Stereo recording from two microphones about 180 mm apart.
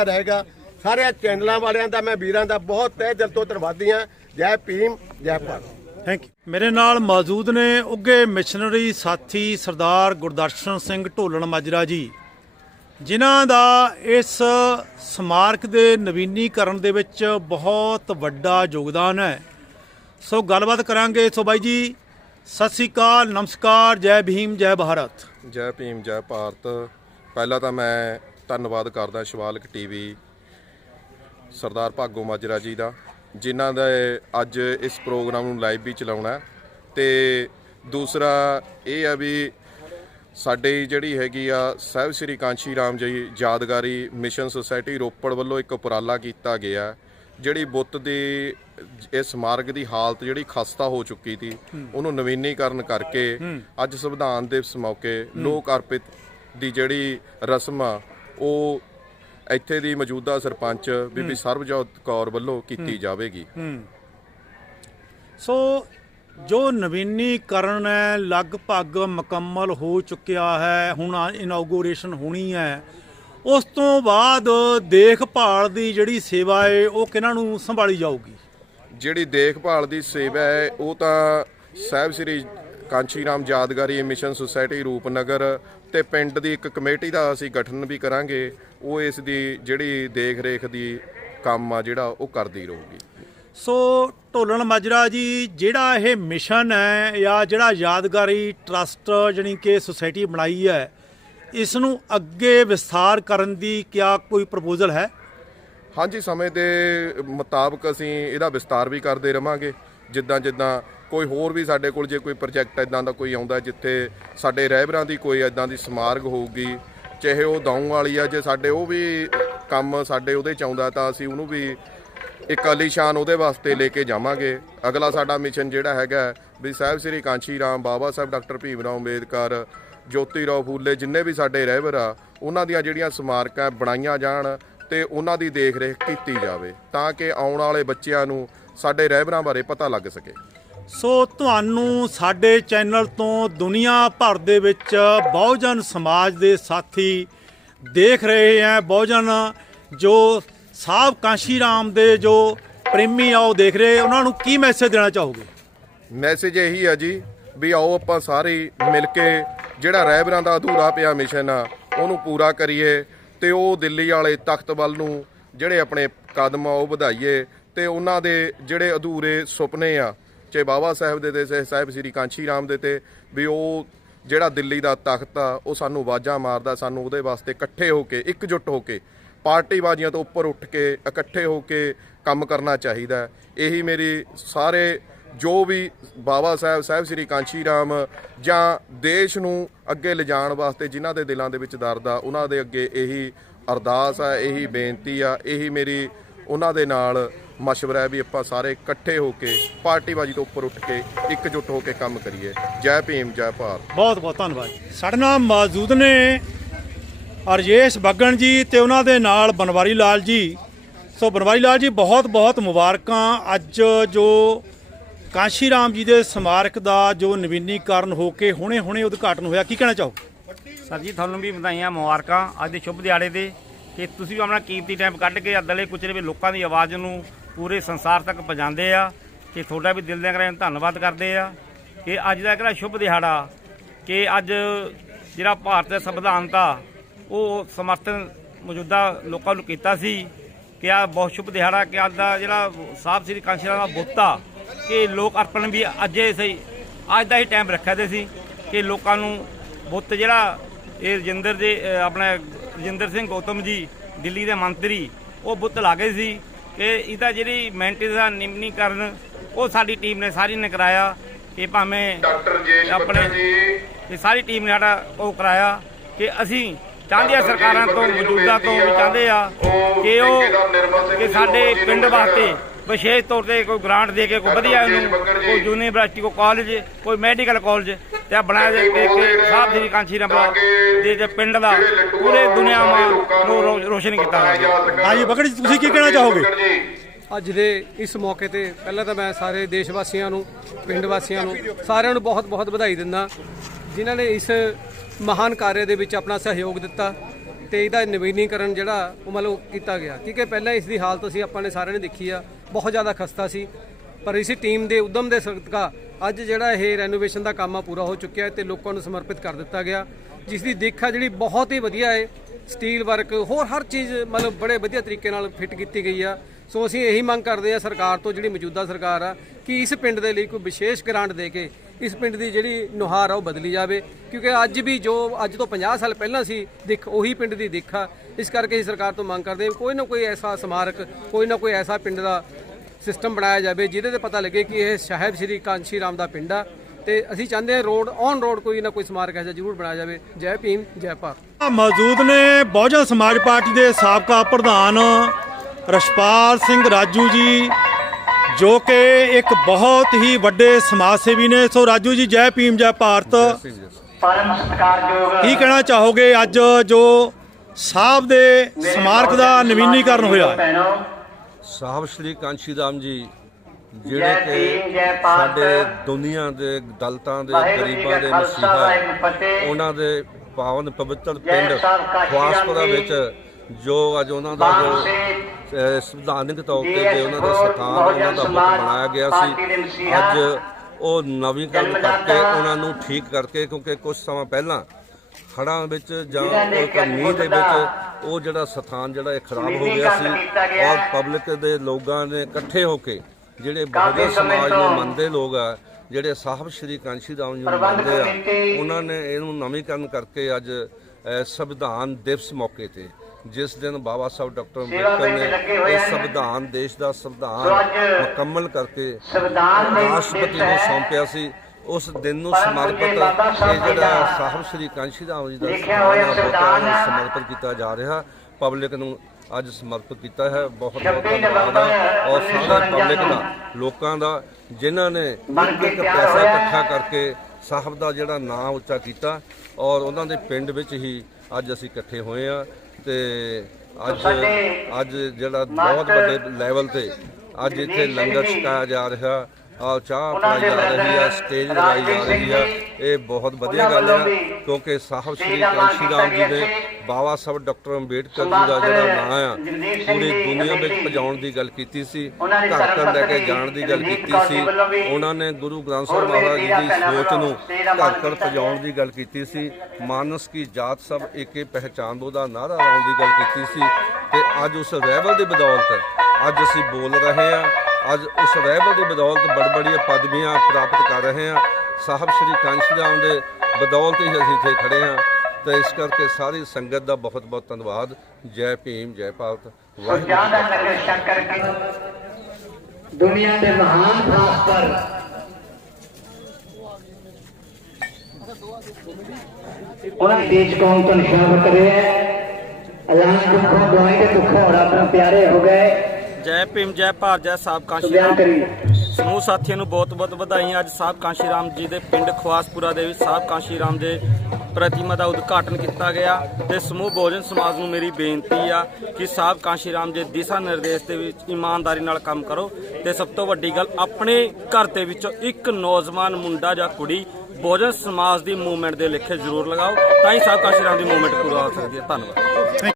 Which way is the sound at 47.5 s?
5° right (ahead or behind).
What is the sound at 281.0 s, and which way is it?
Speech, 10° left (ahead or behind).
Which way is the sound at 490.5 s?
50° right (ahead or behind).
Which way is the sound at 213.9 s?
Centre (ahead or behind).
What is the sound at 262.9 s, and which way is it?
Speech, 5° left (ahead or behind).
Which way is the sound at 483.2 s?
65° right (ahead or behind).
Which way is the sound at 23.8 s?
Centre (ahead or behind).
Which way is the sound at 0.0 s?
25° left (ahead or behind).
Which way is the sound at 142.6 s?
Centre (ahead or behind).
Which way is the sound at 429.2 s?
5° left (ahead or behind).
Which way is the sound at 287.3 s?
5° right (ahead or behind).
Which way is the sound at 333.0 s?
5° right (ahead or behind).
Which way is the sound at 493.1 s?
60° right (ahead or behind).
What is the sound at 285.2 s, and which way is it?
Speech, centre (ahead or behind).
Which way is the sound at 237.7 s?
10° left (ahead or behind).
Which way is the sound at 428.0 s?
15° left (ahead or behind).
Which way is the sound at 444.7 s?
Centre (ahead or behind).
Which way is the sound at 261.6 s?
10° left (ahead or behind).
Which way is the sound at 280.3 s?
50° right (ahead or behind).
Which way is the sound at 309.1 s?
Centre (ahead or behind).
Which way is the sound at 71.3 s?
Centre (ahead or behind).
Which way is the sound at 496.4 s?
5° right (ahead or behind).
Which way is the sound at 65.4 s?
Centre (ahead or behind).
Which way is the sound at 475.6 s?
5° right (ahead or behind).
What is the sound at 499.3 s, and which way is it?
A man's voice, 10° right (ahead or behind).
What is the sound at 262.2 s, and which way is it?
Mantra, 55° right (ahead or behind).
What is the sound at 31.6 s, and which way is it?
A man's voice, 5° right (ahead or behind).